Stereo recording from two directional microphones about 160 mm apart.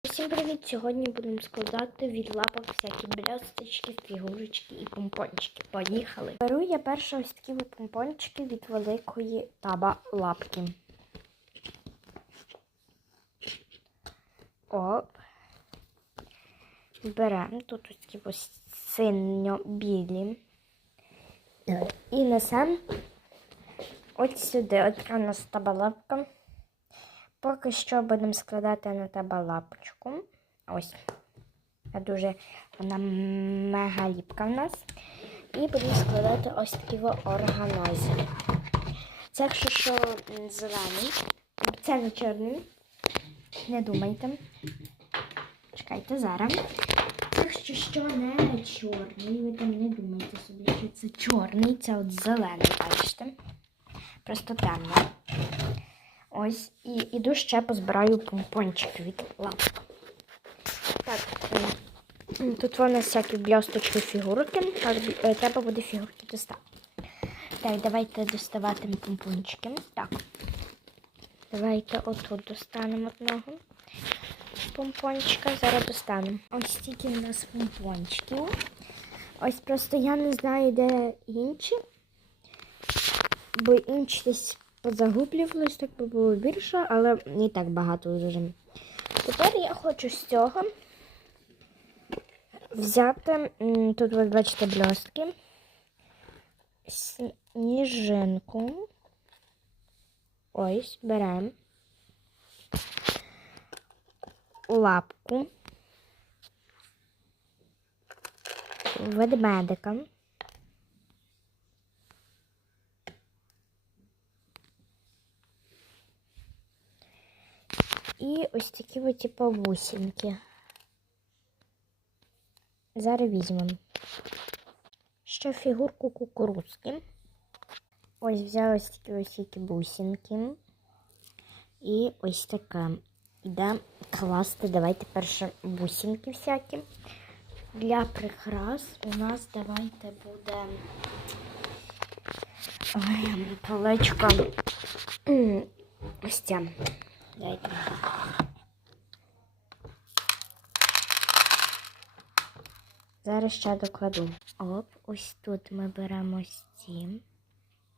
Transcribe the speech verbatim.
Всім привіт! Сьогодні будемо складати від лапок всякі блісточки, фігурочки і помпончики. Поїхали! Беру я перші ось такі помпончики від великої таба лапки. Оп. Беремо тут ось такі ось синьо-білі. І несемо ось сюди. Ось така у нас таба лапка. Поки що будемо складати на тебе лапочку. Ось. Дуже вона мега ліпка в нас. І будемо складати ось такі органайзери. Це якщо що зелений. Це не чорний. Не думайте. Чекайте зараз. Якщо що не чорний, ви там не думайте собі, що це чорний. Це от зелений, бачите. Просто темно. Ось, і іду ще позбираю помпончики від лапок. Так, тут у нас всякі блісточки, фігурки. Так, треба буде фігурки доставити. Так, давайте доставати помпончики. Так, давайте отут достанемо одного помпончика. Зараз достанемо. Ось стільки у нас помпончиків. Ось просто я не знаю, де інші. Бо інші десь позагублювалось, так би було більше, але не так багато дуже. Тепер я хочу з цього взяти, тут ви бачите блістки, сніжинку. Ось, беремо лапку, ведмедика, і ось такі ось типу бусинки. Зараз візьмемо. Ще фігурку кукурузки. Ось взяла ось такі ось такі бусинки. І ось така. Іде класти. Давайте перше бусинки всякі. Для прикрас у нас давайте буде ой, колечко. Ось ця. Дайте. Зараз ще докладу. Оп, ось тут ми беремо ось ці.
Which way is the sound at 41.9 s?
10° right (ahead or behind).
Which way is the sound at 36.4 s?
25° right (ahead or behind).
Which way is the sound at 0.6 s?
10° left (ahead or behind).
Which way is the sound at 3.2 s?
15° right (ahead or behind).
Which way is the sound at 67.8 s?
Centre (ahead or behind).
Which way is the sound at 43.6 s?
10° right (ahead or behind).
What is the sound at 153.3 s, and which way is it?
Speech, 25° right (ahead or behind).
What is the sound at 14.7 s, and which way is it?
Speech, 5° right (ahead or behind).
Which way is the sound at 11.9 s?
10° left (ahead or behind).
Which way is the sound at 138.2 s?
25° right (ahead or behind).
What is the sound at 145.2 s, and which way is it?
Speech, 5° left (ahead or behind).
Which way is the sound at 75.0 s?
Centre (ahead or behind).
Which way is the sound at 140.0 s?
20° right (ahead or behind).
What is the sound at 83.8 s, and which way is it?
Speech, 20° right (ahead or behind).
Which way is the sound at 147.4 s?
25° right (ahead or behind).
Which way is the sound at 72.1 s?
5° right (ahead or behind).